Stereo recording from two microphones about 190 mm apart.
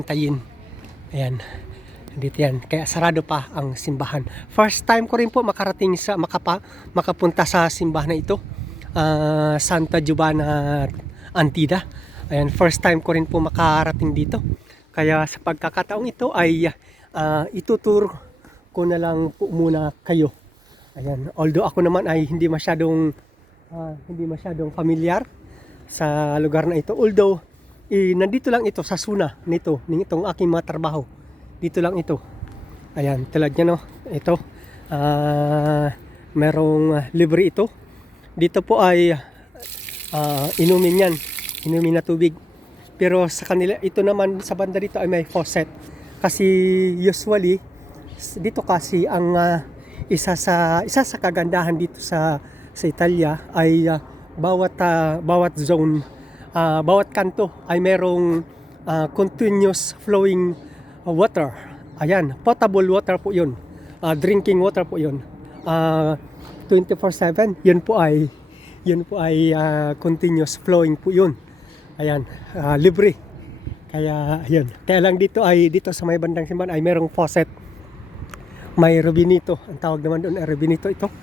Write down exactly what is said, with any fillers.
Tayin. Ayan. Dito yan. Kaya sarado pa ang simbahan. First time ko rin po makarating sa, makapa, makapunta sa simbahan na ito. Uh, Santa Giovanna Antida. Ayan. First time ko rin po makarating dito. Kaya sa pagkakataong ito ay uh, ituturo ko na lang po muna kayo. Ayan. Although ako naman ay hindi masyadong uh, hindi masyadong familiar sa lugar na ito. Although eh, nandito lang ito sa Suna nito, nitong aking mga trabaho. Dito lang ito. Ayan, tulad niya no. Ito. Uh, merong libre ito. Dito po ay uh, inumin yan. Inumin na tubig. Pero sa kanila, ito naman sa banda dito ay may faucet. Kasi usually, dito kasi ang uh, isa sa isa sa kagandahan dito sa sa Italia ay uh, bawat uh, bawat zone, uh, bawat kanto ay merong uh, continuous flowing uh, water. Ayan, potable water po 'yun. Uh, drinking water po 'yun. Uh, twenty-four seven, 'yun po ay 'yun po ay uh, continuous flowing po 'yun. Ayan, uh, libre. Kaya ayun. Kaya lang dito ay dito sa may bandang simbahan ay merong faucet. May robinito, ang tawag naman doon ay robinito ito.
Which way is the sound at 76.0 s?
10° left (ahead or behind).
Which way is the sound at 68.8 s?
30° left (ahead or behind).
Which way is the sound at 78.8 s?
15° left (ahead or behind).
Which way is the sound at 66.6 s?
25° right (ahead or behind).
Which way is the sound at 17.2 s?
10° right (ahead or behind).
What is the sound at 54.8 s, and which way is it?
Speech, 5° right (ahead or behind).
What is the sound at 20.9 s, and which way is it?
Speech, 15° right (ahead or behind).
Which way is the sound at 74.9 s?
25° left (ahead or behind).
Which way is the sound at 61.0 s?
5° right (ahead or behind).